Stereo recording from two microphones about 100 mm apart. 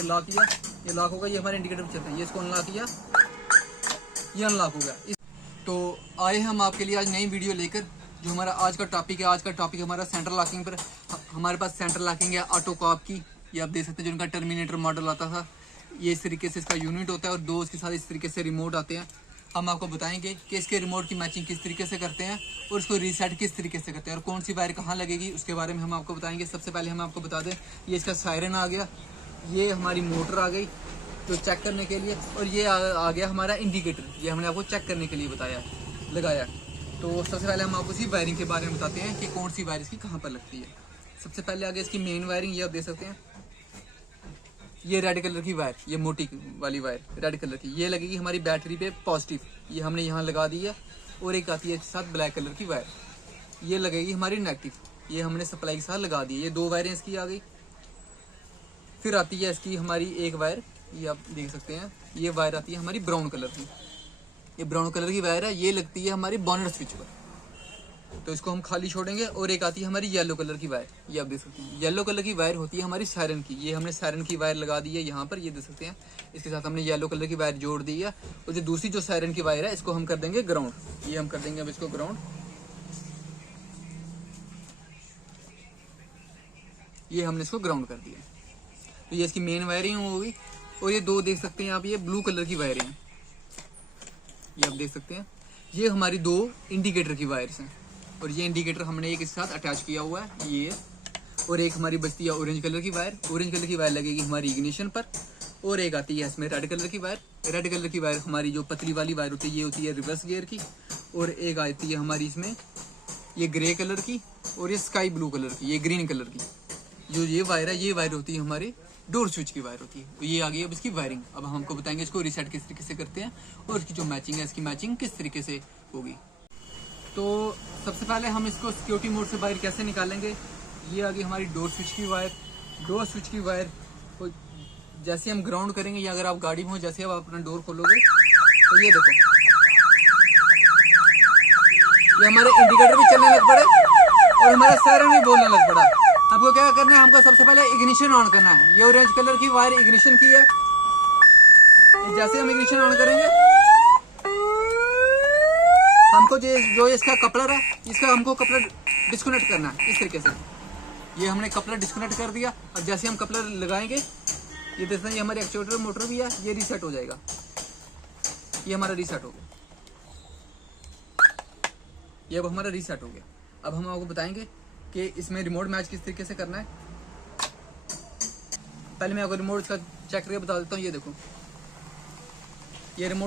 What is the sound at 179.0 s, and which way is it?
A man's voice, 5° right (ahead or behind).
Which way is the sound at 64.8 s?
20° right (ahead or behind).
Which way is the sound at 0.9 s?
25° left (ahead or behind).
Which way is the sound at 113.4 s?
10° left (ahead or behind).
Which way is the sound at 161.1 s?
5° left (ahead or behind).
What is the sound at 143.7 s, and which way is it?
Car alarm, 40° left (ahead or behind).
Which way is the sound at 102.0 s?
15° right (ahead or behind).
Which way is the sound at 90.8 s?
10° left (ahead or behind).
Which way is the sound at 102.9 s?
20° left (ahead or behind).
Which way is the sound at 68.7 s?
Centre (ahead or behind).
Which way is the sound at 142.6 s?
40° left (ahead or behind).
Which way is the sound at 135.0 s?
15° right (ahead or behind).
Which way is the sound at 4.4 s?
Centre (ahead or behind).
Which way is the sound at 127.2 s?
5° left (ahead or behind).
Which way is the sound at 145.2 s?
50° left (ahead or behind).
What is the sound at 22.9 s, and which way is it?
Speech, 5° left (ahead or behind).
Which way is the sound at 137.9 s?
45° left (ahead or behind).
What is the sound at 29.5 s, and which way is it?
Speech, 45° right (ahead or behind).